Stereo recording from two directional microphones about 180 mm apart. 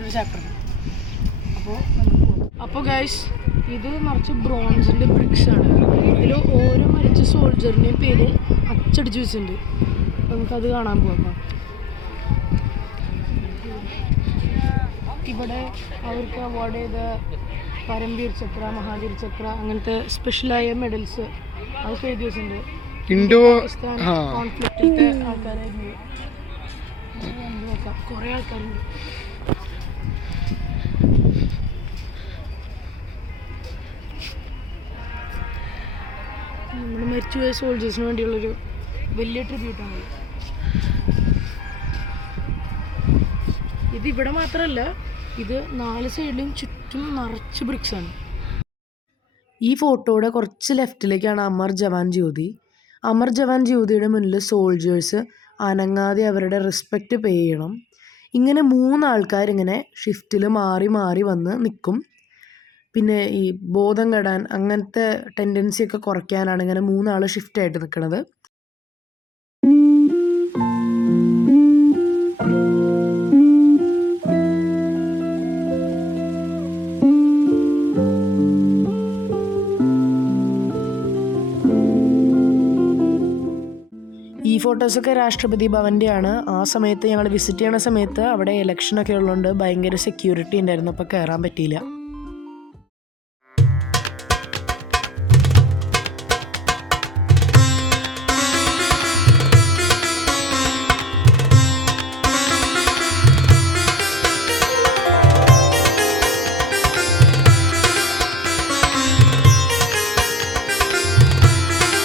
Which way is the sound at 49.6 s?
25° left (ahead or behind).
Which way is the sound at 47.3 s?
30° right (ahead or behind).